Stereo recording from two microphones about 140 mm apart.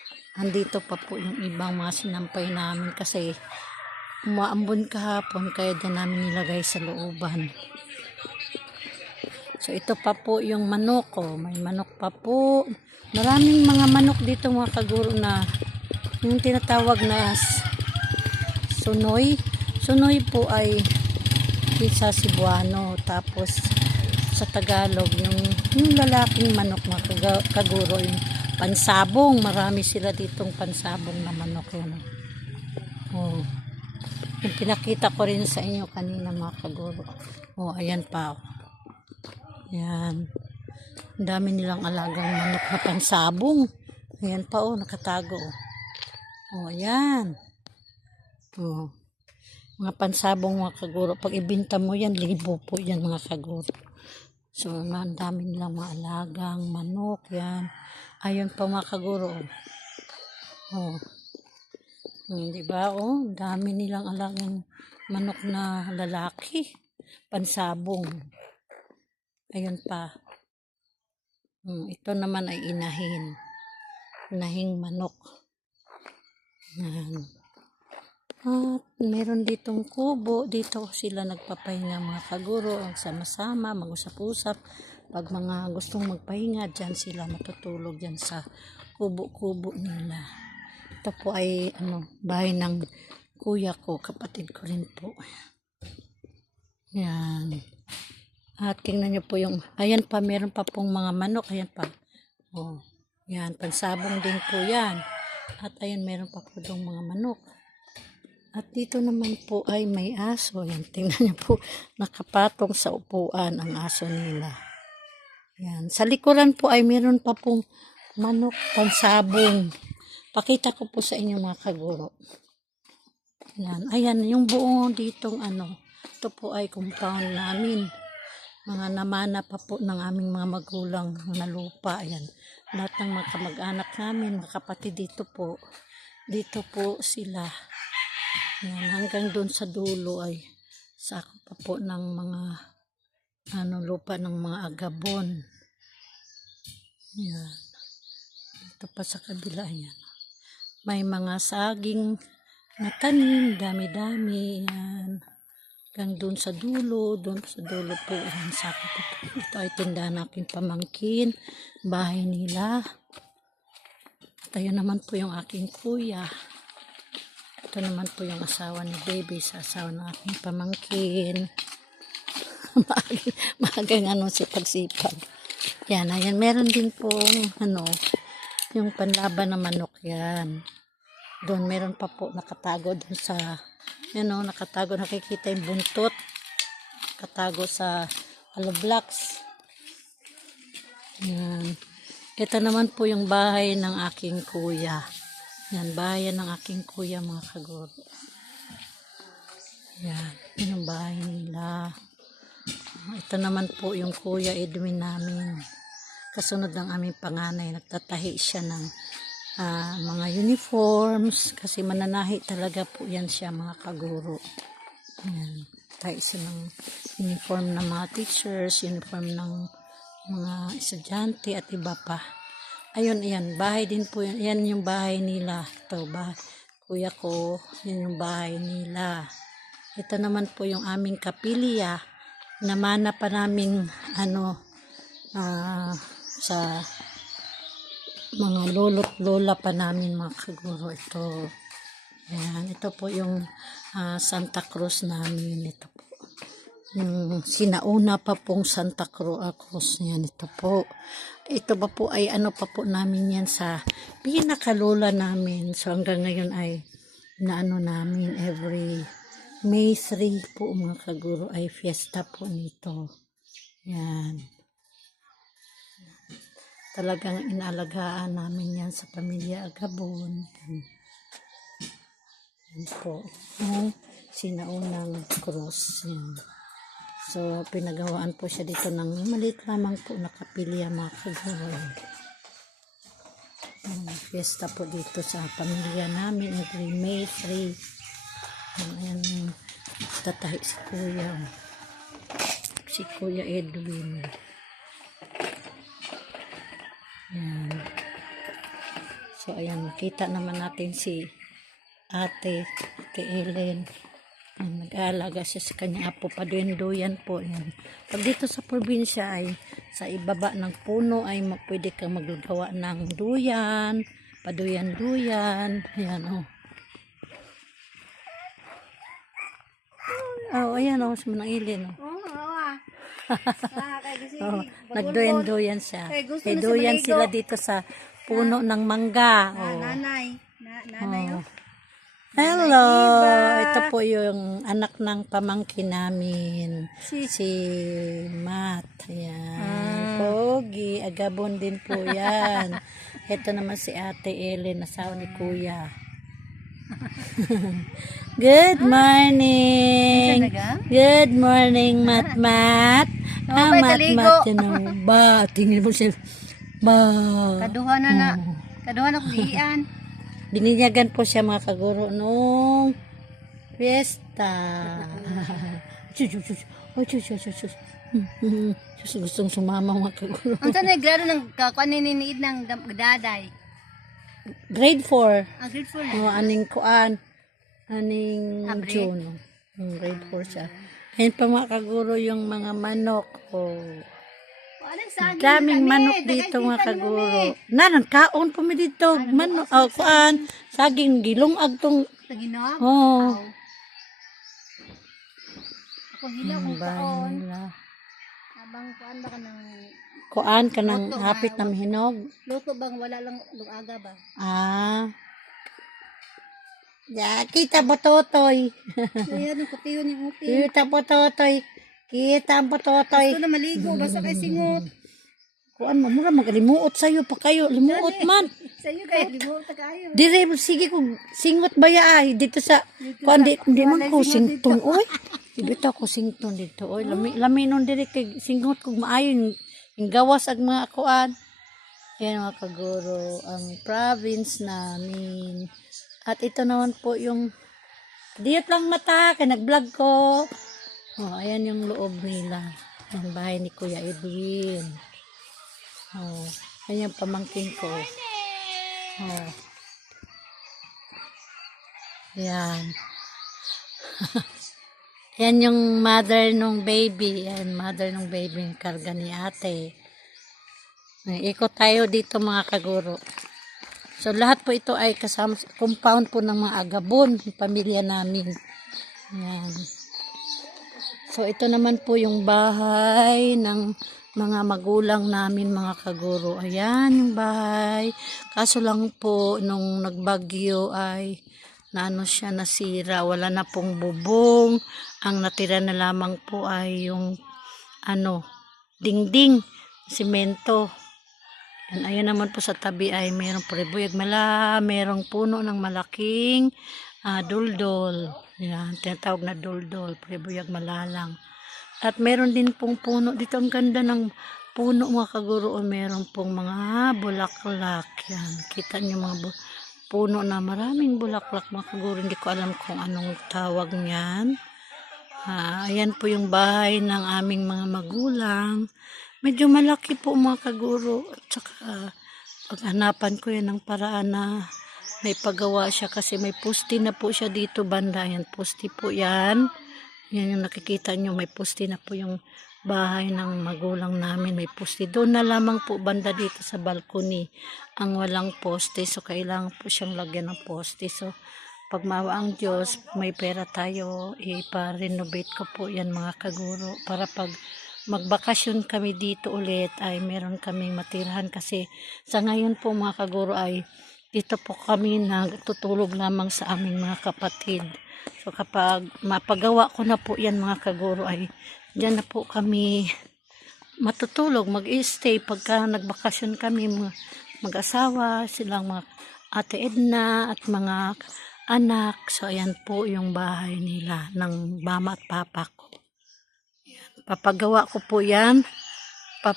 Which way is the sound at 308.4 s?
5° right (ahead or behind).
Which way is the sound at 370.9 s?
35° right (ahead or behind).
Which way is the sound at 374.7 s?
45° right (ahead or behind).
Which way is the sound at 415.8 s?
90° right.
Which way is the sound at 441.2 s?
30° left (ahead or behind).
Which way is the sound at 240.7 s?
5° right (ahead or behind).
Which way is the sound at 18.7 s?
20° right (ahead or behind).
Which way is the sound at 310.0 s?
35° right (ahead or behind).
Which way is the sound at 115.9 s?
15° right (ahead or behind).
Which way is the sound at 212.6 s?
5° right (ahead or behind).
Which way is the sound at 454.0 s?
5° right (ahead or behind).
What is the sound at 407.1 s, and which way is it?
Speech, 90° right.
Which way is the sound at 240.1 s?
15° right (ahead or behind).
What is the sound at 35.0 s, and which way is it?
A woman's voice, 5° right (ahead or behind).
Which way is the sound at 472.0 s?
55° right (ahead or behind).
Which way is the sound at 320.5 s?
15° right (ahead or behind).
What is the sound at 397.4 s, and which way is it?
Speech, 20° right (ahead or behind).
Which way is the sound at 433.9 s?
5° left (ahead or behind).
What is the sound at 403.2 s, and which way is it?
Speech, 90° right.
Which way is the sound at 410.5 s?
90° right.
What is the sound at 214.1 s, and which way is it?
Speech, 25° right (ahead or behind).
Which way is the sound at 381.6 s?
50° right (ahead or behind).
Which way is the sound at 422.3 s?
65° right (ahead or behind).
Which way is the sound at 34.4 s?
15° right (ahead or behind).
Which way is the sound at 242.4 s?
5° right (ahead or behind).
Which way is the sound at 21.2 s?
90° right.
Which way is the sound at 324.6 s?
20° right (ahead or behind).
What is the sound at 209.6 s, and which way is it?
Speech, 15° right (ahead or behind).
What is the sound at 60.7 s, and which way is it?
Speech, centre (ahead or behind).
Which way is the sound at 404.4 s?
40° right (ahead or behind).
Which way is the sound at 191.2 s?
25° left (ahead or behind).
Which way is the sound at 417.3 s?
60° right (ahead or behind).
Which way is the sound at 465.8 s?
25° right (ahead or behind).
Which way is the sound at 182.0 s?
20° left (ahead or behind).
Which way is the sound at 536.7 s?
20° left (ahead or behind).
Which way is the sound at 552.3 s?
30° right (ahead or behind).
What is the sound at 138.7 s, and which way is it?
Speech, 5° right (ahead or behind).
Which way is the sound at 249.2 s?
30° right (ahead or behind).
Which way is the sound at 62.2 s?
5° right (ahead or behind).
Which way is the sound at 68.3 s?
90° right.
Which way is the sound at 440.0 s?
60° left (ahead or behind).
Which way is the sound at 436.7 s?
35° left (ahead or behind).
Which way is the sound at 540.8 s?
20° right (ahead or behind).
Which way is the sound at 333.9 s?
15° right (ahead or behind).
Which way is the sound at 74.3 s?
5° left (ahead or behind).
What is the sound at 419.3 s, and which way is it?
A woman's voice, 65° right (ahead or behind).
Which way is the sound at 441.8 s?
50° left (ahead or behind).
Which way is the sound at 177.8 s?
90° right.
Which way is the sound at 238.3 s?
50° right (ahead or behind).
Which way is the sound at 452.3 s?
Centre (ahead or behind).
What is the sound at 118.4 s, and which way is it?
Speech, 90° right.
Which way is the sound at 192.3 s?
Centre (ahead or behind).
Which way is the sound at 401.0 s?
35° right (ahead or behind).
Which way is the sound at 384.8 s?
55° left (ahead or behind).